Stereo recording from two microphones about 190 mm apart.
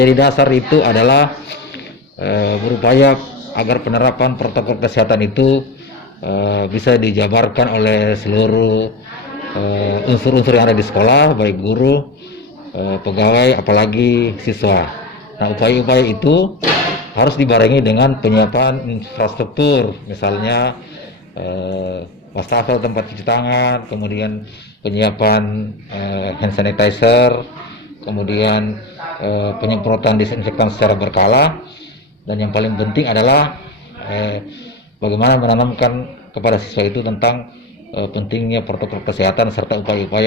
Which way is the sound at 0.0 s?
60° left (ahead or behind).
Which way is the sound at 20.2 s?
60° left (ahead or behind).